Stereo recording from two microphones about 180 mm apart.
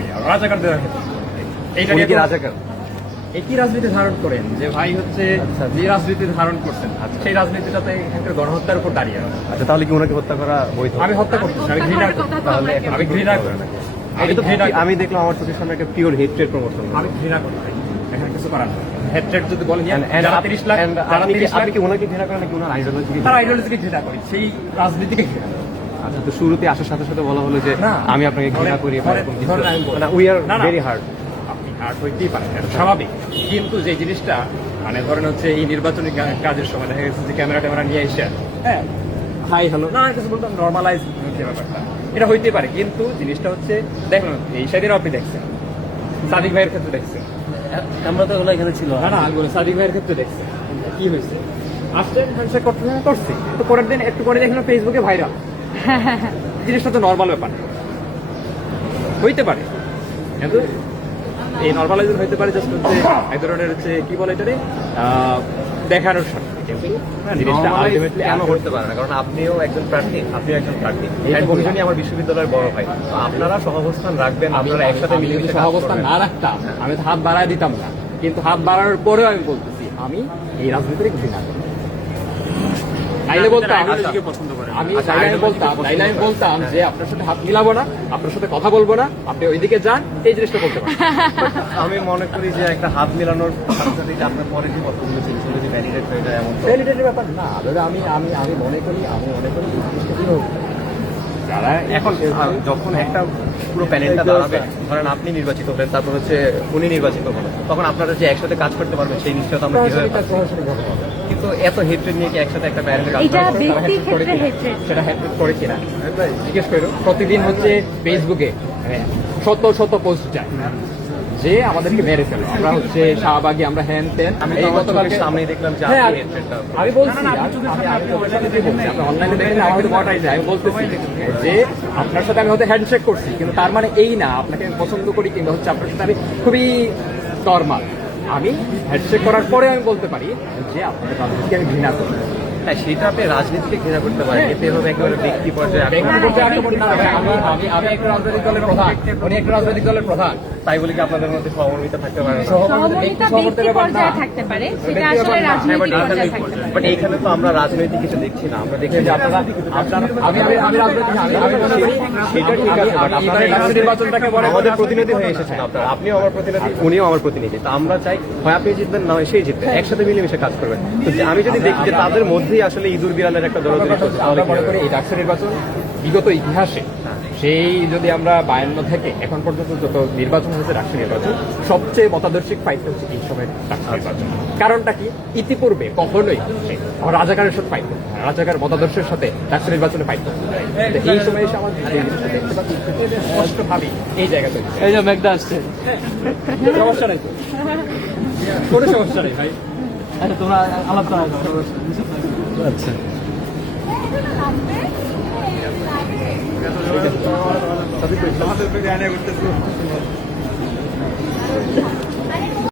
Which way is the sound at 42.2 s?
10° right (ahead or behind).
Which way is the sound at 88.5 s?
Centre (ahead or behind).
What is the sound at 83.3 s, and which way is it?
Speech, 10° right (ahead or behind).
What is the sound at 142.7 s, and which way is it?
Speech, 5° left (ahead or behind).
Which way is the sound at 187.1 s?
10° right (ahead or behind).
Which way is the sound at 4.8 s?
5° left (ahead or behind).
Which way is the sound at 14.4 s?
5° right (ahead or behind).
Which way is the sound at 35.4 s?
Centre (ahead or behind).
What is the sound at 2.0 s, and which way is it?
Speech, 15° left (ahead or behind).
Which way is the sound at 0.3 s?
Centre (ahead or behind).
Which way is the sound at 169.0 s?
10° right (ahead or behind).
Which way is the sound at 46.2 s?
5° right (ahead or behind).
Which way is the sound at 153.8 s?
Centre (ahead or behind).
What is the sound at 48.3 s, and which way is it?
Speech, 15° left (ahead or behind).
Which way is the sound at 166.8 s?
5° right (ahead or behind).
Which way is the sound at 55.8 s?
Centre (ahead or behind).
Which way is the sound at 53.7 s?
10° right (ahead or behind).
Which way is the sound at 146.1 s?
15° right (ahead or behind).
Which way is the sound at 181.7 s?
10° right (ahead or behind).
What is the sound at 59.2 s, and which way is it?
A man's voice, centre (ahead or behind).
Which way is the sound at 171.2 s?
5° right (ahead or behind).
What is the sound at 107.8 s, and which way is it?
Speech, centre (ahead or behind).